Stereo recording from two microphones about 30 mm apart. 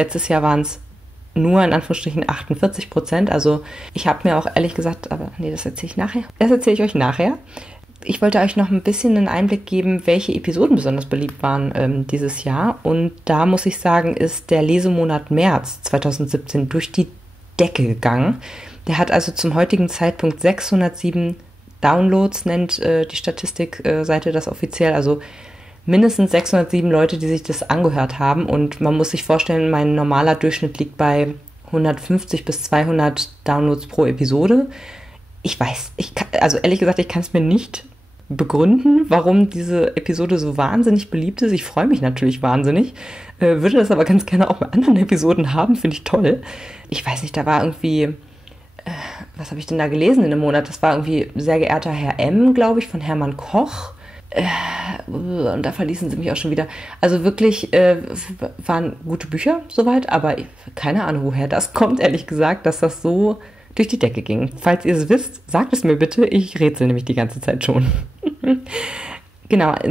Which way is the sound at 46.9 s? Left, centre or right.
Right.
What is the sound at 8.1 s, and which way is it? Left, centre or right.
Speech, right.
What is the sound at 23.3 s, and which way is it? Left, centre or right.
Speech, right.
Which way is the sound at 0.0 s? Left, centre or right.
Right.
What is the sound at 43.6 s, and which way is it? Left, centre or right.
Speech, centre.